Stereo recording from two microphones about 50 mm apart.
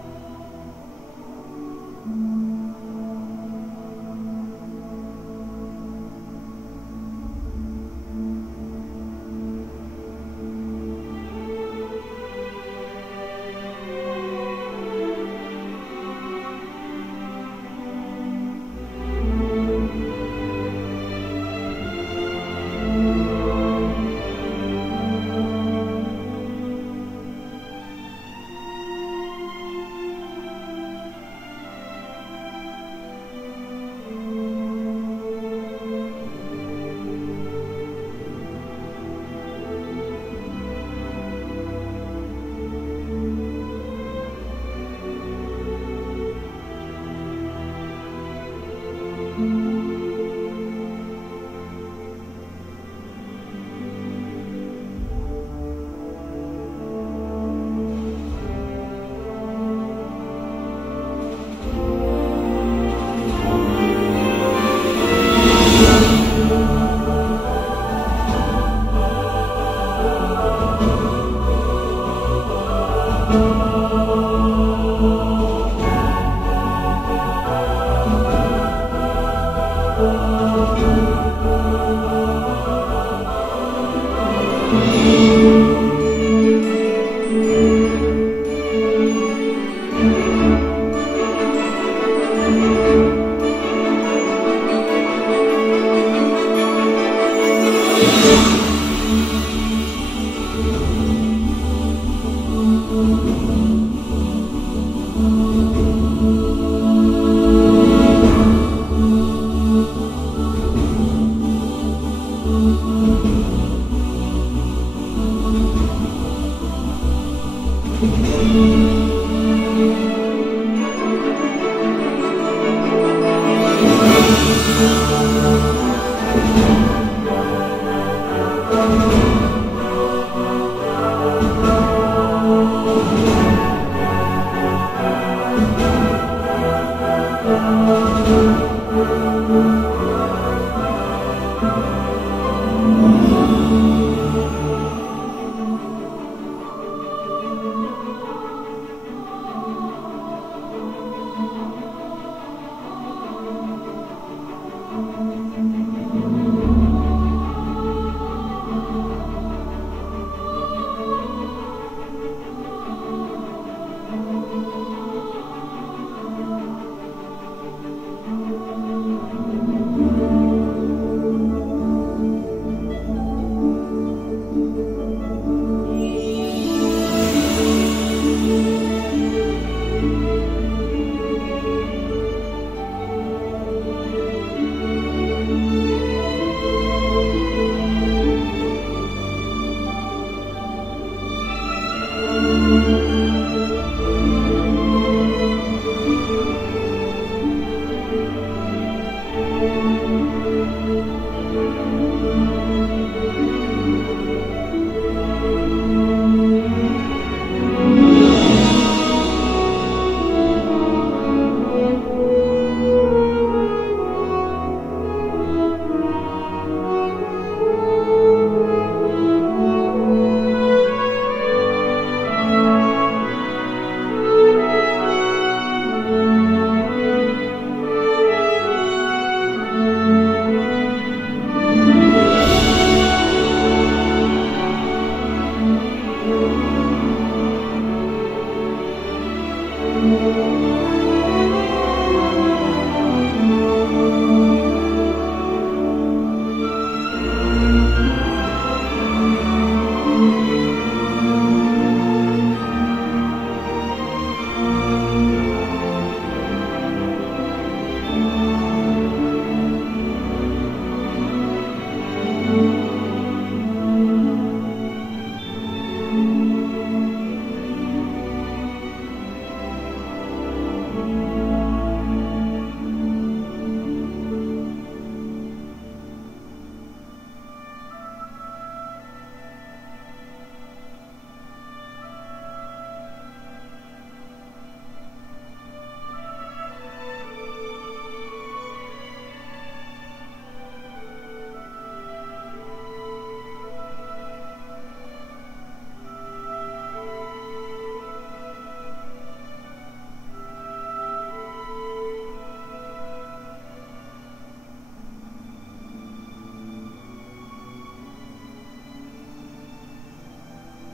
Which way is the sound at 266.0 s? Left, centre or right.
Centre.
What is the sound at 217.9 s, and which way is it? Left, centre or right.
Music, centre.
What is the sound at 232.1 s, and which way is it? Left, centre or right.
Music, right.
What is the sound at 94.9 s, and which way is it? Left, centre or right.
Music, centre.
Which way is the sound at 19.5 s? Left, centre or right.
Centre.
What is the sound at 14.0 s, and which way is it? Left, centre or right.
Music, centre.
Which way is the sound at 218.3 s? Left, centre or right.
Left.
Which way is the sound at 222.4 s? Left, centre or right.
Left.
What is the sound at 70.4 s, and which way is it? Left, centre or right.
Music, centre.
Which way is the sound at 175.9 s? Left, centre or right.
Right.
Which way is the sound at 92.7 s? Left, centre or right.
Right.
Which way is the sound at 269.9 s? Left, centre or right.
Centre.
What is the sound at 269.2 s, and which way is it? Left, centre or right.
Music, left.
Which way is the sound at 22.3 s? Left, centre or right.
Centre.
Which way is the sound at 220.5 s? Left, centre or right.
Right.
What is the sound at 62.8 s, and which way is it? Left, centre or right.
Music, right.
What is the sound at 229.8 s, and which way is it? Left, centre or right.
Music, right.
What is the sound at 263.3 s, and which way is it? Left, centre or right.
Music, centre.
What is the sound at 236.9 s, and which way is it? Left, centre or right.
Music, left.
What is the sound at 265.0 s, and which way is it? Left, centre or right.
Music, centre.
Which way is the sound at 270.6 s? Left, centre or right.
Centre.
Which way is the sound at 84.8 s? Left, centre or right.
Right.